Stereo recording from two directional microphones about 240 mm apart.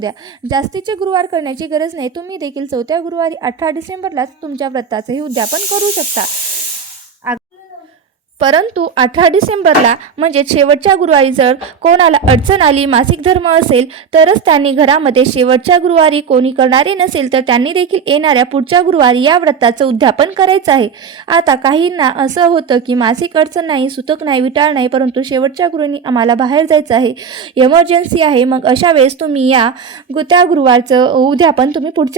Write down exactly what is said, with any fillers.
द्या. जास्तीचे गुरुवार करण्याची गरज नाही. तुम्ही देखील चौथ्या गुरुवारी अठरा डिसेंबरलाच तुमच्या व्रताचे उद्यापन करू शकता. परंतु अठरा डिसेंबरला म्हणजे शेवटच्या गुरुवारी जर कोणाला अडचण आली, मासिक धर्म असेल, तरच त्यांनी घरामध्ये शेवटच्या गुरुवारी कोणी करणारे नसेल तर त्यांनी देखील येणाऱ्या पुढच्या गुरुवारी या व्रताचं उद्यापन करायचं आहे. आता काहींना असं होतं की मासिक अडचण नाही, सुतक नाही, विटाळ नाही, परंतु शेवटच्या गुरुवारी आम्हाला बाहेर जायचं आहे, इमर्जन्सी आहे. मग अशा वेळेस तुम्ही या त्या गुरुवारचं उद्यापन तुम्ही पुढच्या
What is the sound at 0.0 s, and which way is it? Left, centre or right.
A woman's voice, centre.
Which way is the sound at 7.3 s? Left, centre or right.
Centre.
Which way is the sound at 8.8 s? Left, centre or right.
Centre.